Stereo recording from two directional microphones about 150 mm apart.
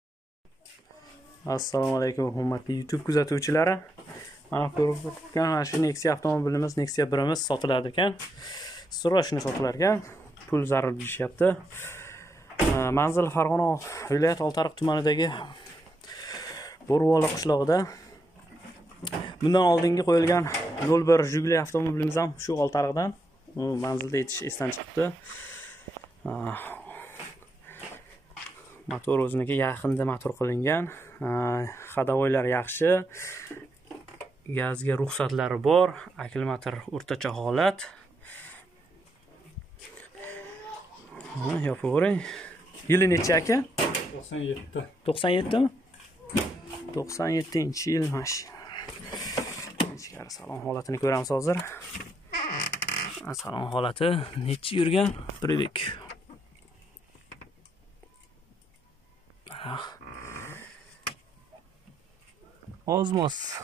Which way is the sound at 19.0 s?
30° left (ahead or behind).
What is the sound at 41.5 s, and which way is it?
Speech, 10° left (ahead or behind).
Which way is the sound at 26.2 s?
10° left (ahead or behind).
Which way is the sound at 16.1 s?
25° left (ahead or behind).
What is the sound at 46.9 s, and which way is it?
Speech, 20° left (ahead or behind).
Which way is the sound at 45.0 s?
35° left (ahead or behind).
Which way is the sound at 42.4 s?
15° left (ahead or behind).